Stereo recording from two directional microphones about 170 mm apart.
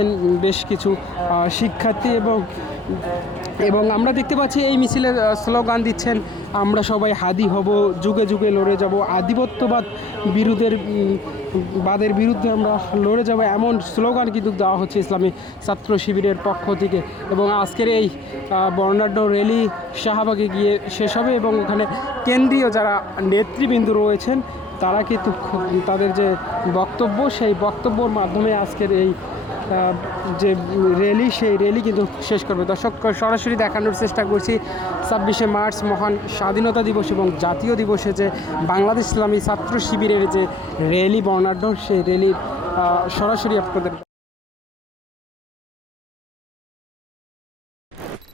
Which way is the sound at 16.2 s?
35° left (ahead or behind).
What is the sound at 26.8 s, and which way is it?
A man's voice, 35° left (ahead or behind).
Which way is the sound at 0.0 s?
35° left (ahead or behind).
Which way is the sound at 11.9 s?
55° left (ahead or behind).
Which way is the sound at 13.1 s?
45° left (ahead or behind).